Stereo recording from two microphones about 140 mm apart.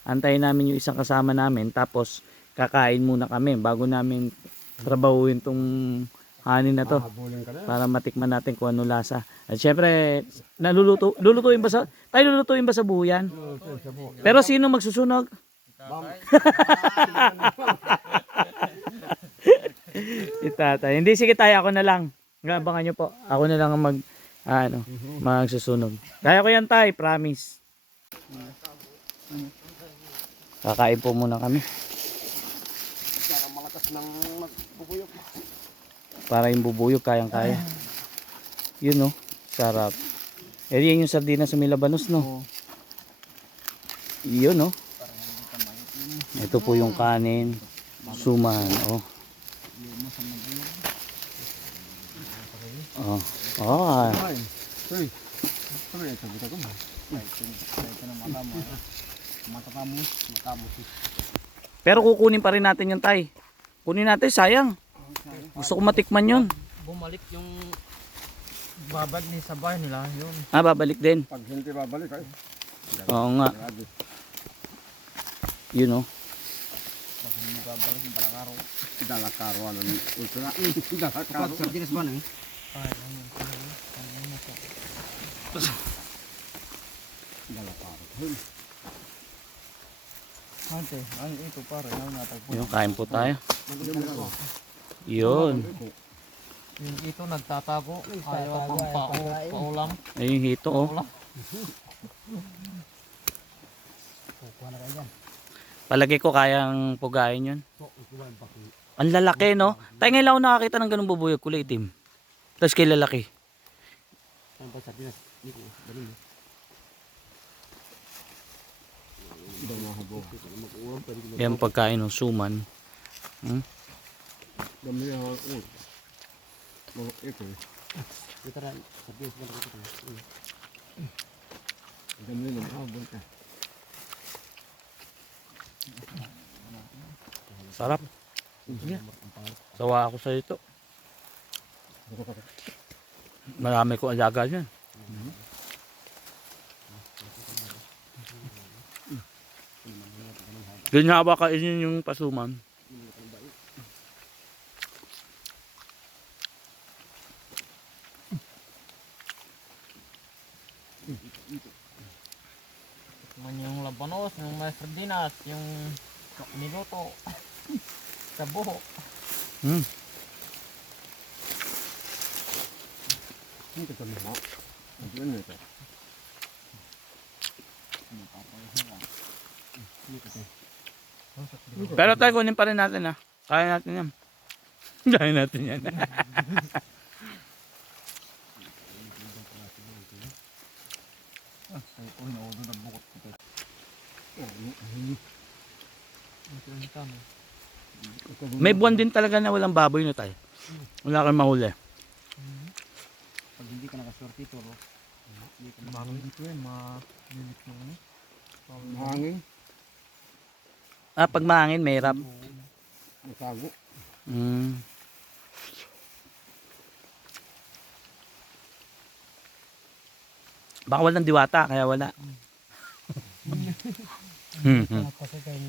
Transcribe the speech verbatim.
Antayin namin yung isang kasama namin, tapos kakain muna kami bago namin trabahuin tong hanin na to. Para matikman natin kung ano lasa. At syempre, naluluto, lulutuin ba sa, tayo lulutuin ba sa buo yan? Pero sino magsusunog? Si tatay. Hindi, sige tayo, ako na lang. Abangan nyo po. Ako na lang ang mag, ano, magsusunog. Kaya ko yan tayo, promise. Kakain po muna kami. Para yung bubuyog, kayang-kaya. Yun, no? Sarap. Eh, yan yung sardinas sa Milabanos, no? Yun, no? Ito po yung kanin. Suman, oh. Oh. Oh. Pero kukunin pa rin natin yung tay. Kunin natin, sayang. Gusto ko matikman yun. Bumalik yung babad ni sa bahay nila yun. Ah, babalik din. Pag hindi babalik ay. Oo nga. Yun, oh. Pag hindi babalik yung balakaro. Dalakaro ano ni ultra. Dalakaro. Sardinas ba na eh? Ay, ano ano po. Dalakaro. Ante, ang ito para na natagpo. Yung kain po tayo. Yun. Yung ito nagtatago, ayaw pang pao, paulam. Ay, yung hito, oh. Palagi ko kayang pugain yun. Ang lalaki, no? Tayo ngayon lang ako nakakita ng ganung bubuyog, kulay itim. Tapos kay lalaki. Yan pagkain ng suman. Hmm? Sarap. Sawa ako sa ito. Marami ko alaga yan. Ganyan ba kainin yung pasuman? Yung labanos, yung may sardinas, yung niluto sa buho. Hmm. Hindi ka mo. Hindi na ito. Pero tayo kunin pa rin natin, ha. Kaya natin yan. Kaya natin yan. May buwan din talaga na walang baboy na tayo. Wala kang mahuli. Pag hindi ka nakaswerte ito, mahangin dito yan, ma-minit mo ano? Mahangin? Ah, pag mahangin, may hirap. Matago. Hmm. Baka walang diwata, kaya wala. Hmm.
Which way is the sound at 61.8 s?
20° left (ahead or behind).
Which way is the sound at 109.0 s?
Centre (ahead or behind).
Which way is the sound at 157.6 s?
5° right (ahead or behind).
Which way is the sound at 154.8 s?
5° right (ahead or behind).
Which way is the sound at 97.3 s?
25° left (ahead or behind).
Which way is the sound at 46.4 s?
25° left (ahead or behind).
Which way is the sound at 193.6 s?
5° left (ahead or behind).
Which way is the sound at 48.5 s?
20° left (ahead or behind).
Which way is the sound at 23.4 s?
10° left (ahead or behind).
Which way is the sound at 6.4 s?
20° left (ahead or behind).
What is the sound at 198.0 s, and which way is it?
Speech, 5° left (ahead or behind).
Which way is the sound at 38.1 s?
30° right (ahead or behind).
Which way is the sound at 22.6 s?
20° left (ahead or behind).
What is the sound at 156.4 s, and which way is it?
Biting, 5° right (ahead or behind).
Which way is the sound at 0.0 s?
20° left (ahead or behind).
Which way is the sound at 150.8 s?
5° left (ahead or behind).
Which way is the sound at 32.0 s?
50° right (ahead or behind).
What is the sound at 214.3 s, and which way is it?
Speech, 15° left (ahead or behind).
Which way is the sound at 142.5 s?
Centre (ahead or behind).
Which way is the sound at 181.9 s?
10° left (ahead or behind).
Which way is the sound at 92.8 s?
5° right (ahead or behind).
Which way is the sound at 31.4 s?
15° left (ahead or behind).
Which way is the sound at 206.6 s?
25° left (ahead or behind).